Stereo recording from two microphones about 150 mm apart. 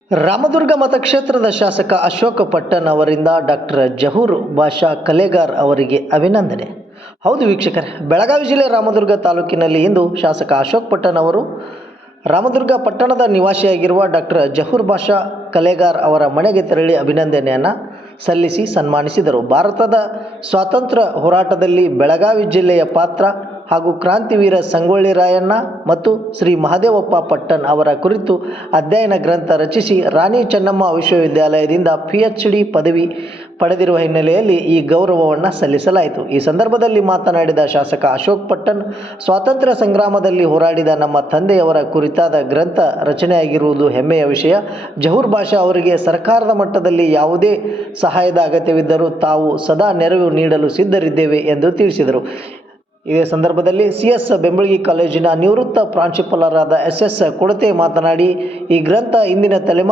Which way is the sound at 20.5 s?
35° right (ahead or behind).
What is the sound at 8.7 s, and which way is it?
A man's voice, 35° right (ahead or behind).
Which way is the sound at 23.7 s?
40° right (ahead or behind).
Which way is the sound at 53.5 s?
40° right (ahead or behind).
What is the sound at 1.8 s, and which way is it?
A man's voice, 40° right (ahead or behind).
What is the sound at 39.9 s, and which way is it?
A man's voice, 40° right (ahead or behind).